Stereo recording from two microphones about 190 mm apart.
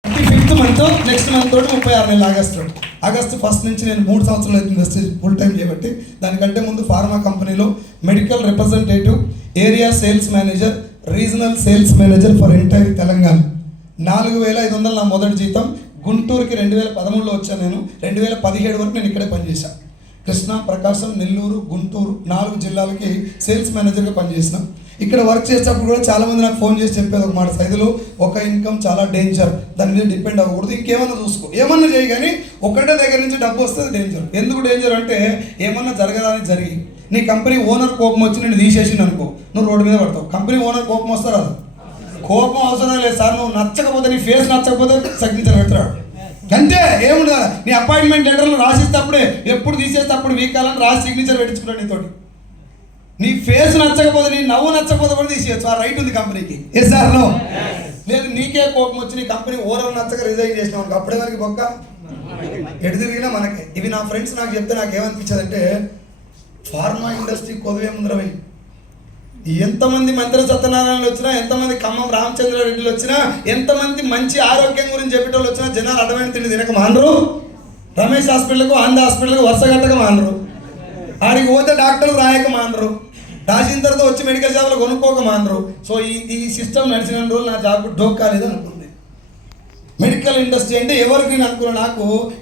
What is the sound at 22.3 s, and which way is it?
Speech, 30° left (ahead or behind).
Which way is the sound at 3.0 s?
35° left (ahead or behind).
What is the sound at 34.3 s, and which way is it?
A man's voice, 30° left (ahead or behind).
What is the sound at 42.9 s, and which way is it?
A man's voice, 30° left (ahead or behind).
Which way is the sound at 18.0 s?
35° left (ahead or behind).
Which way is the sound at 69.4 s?
40° left (ahead or behind).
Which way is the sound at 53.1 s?
35° left (ahead or behind).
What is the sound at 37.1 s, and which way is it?
A man's voice, 30° left (ahead or behind).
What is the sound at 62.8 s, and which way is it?
Music, 40° left (ahead or behind).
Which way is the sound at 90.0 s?
35° left (ahead or behind).